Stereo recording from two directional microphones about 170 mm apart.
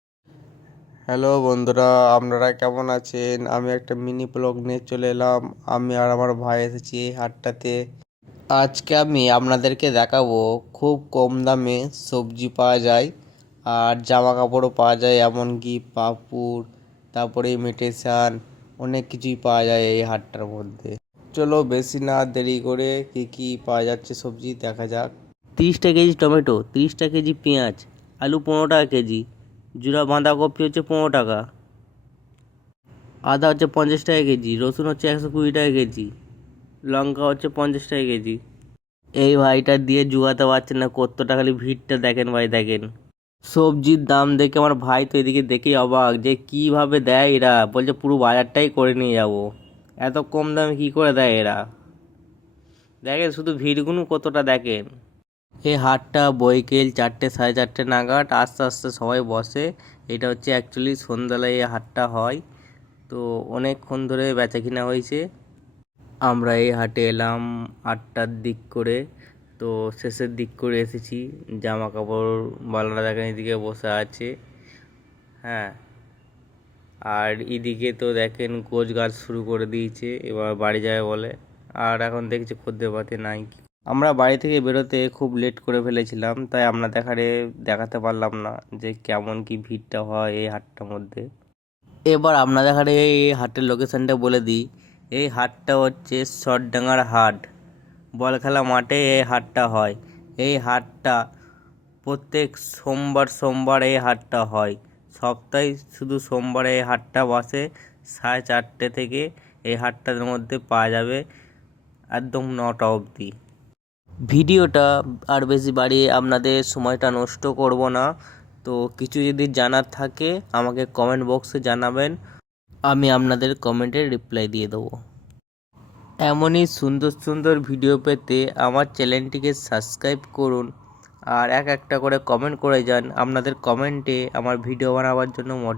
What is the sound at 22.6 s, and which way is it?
Speech, 20° left (ahead or behind).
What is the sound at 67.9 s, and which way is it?
Speech, 10° left (ahead or behind).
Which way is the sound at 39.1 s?
20° left (ahead or behind).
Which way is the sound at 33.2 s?
20° left (ahead or behind).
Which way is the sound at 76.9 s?
10° left (ahead or behind).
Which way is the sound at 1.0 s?
25° left (ahead or behind).